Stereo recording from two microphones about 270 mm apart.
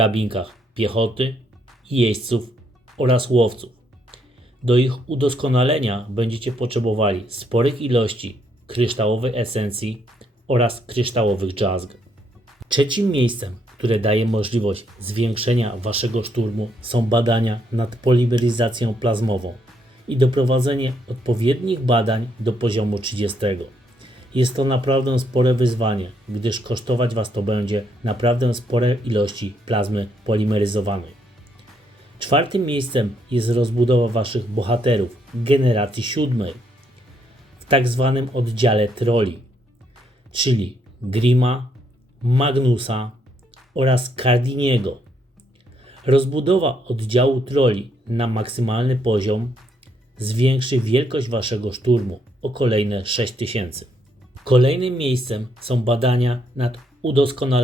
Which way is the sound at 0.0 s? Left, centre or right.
Centre.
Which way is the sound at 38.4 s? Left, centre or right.
Centre.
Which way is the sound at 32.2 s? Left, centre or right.
Centre.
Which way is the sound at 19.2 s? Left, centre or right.
Centre.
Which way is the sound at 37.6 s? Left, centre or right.
Centre.